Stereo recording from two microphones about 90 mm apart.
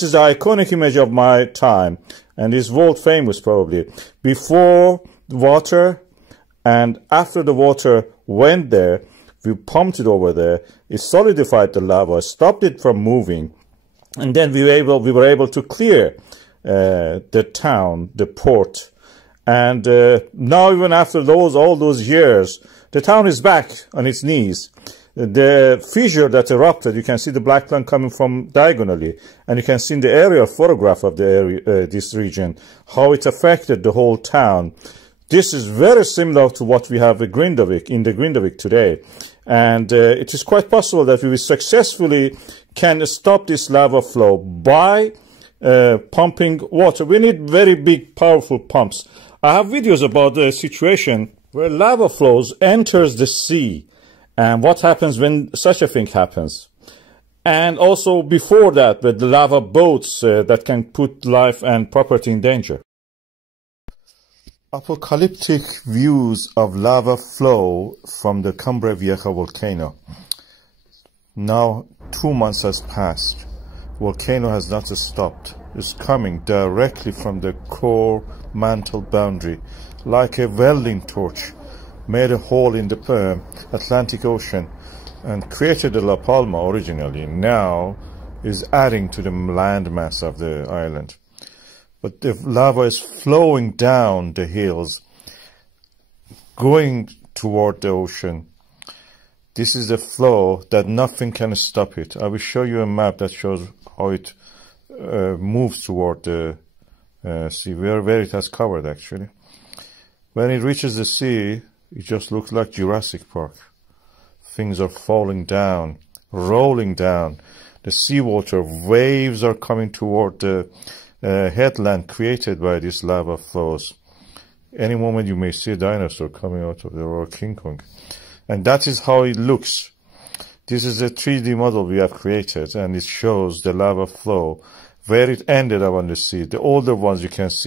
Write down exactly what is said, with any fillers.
is the iconic image of my time, and is world famous probably. Before water and after the water went there, we pumped it over there, it solidified the lava, stopped it from moving, and then we were able, we were able to clear uh, the town, the port. And uh, now, even after those all those years, the town is back on its knees. The fissure that erupted, you can see the black plan coming from diagonally, and you can see in the aerial photograph of the area, uh, this region, how it affected the whole town. This is very similar to what we have in Grindavik, in the Grindavik today. And uh, it is quite possible that we will successfully can stop this lava flow by uh, pumping water. We need very big, powerful pumps. I have videos about the situation where lava flows enters the sea and what happens when such a thing happens. And also before that, with the lava boats uh, that can put life and property in danger. Apocalyptic views of lava flow from the Cumbre Vieja volcano. Now two months has passed. Volcano has not stopped. It's coming directly from the core mantle boundary, like a welding torch, made a hole in the uh, Atlantic Ocean and created the La Palma originally. Now is adding to the land mass of the island. But the lava is flowing down the hills, going toward the ocean. This is the flow that nothing can stop it. I will show you a map that shows how it uh, moves toward the uh, sea, where, where it has covered actually. When it reaches the sea, it just looks like Jurassic Park. Things are falling down, rolling down. The seawater waves are coming toward the Uh, headland created by these lava flows. Any moment you may see a dinosaur coming out of there, or King Kong. And that is how it looks. This is a three D model we have created, and it shows the lava flow, where it ended up on the sea. The older ones you can see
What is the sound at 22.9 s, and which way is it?
Speech, 40° right (ahead or behind).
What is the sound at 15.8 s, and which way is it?
Speech, 60° right (ahead or behind).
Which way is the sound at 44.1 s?
45° right (ahead or behind).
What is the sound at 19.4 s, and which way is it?
Speech, 55° right (ahead or behind).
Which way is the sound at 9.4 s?
35° right (ahead or behind).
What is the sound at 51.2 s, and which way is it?
A man's voice, 90° right.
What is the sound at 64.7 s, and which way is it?
Speech, 45° right (ahead or behind).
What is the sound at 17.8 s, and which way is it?
Speech, 45° right (ahead or behind).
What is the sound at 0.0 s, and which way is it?
Speech, 50° right (ahead or behind).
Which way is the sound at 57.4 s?
80° right.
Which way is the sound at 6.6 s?
50° right (ahead or behind).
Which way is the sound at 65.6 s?
40° right (ahead or behind).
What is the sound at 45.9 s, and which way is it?
A man's voice, 65° right (ahead or behind).